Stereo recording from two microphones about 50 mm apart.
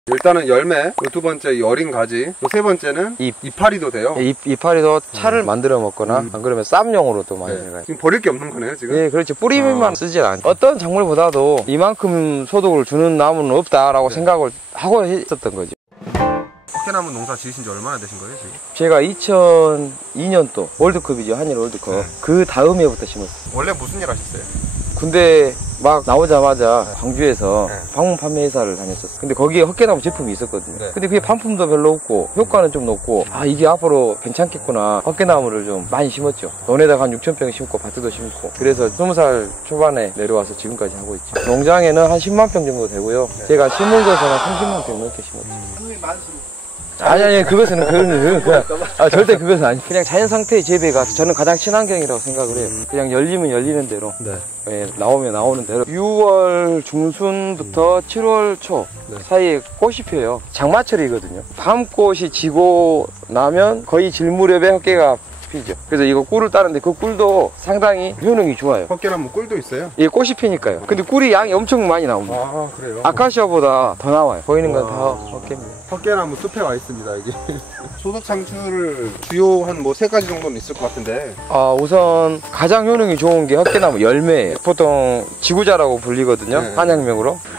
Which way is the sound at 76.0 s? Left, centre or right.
Right.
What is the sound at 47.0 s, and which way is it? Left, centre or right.
Speech, right.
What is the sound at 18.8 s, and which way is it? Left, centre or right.
Speech, right.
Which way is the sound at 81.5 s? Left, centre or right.
Right.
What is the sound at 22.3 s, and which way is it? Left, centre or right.
Speech, right.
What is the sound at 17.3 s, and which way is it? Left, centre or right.
Speech, right.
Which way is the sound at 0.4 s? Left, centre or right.
Centre.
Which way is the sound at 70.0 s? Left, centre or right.
Right.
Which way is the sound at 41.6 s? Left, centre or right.
Right.